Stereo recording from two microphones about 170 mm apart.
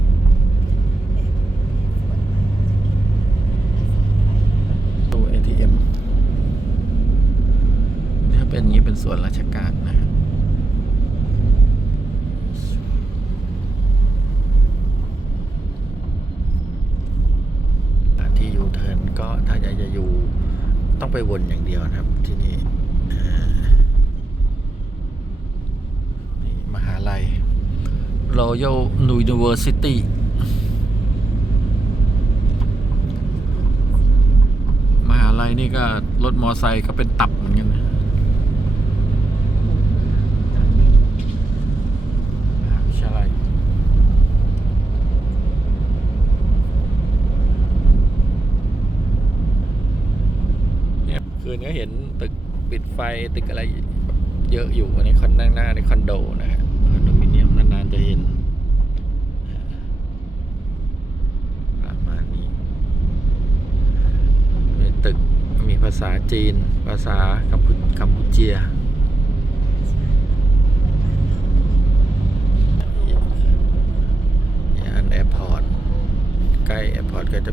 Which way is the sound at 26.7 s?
Centre (ahead or behind).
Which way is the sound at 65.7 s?
15° right (ahead or behind).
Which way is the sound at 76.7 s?
10° right (ahead or behind).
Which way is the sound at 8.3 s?
Centre (ahead or behind).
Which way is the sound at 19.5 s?
10° right (ahead or behind).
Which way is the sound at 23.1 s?
15° right (ahead or behind).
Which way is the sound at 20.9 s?
10° right (ahead or behind).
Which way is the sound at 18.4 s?
10° right (ahead or behind).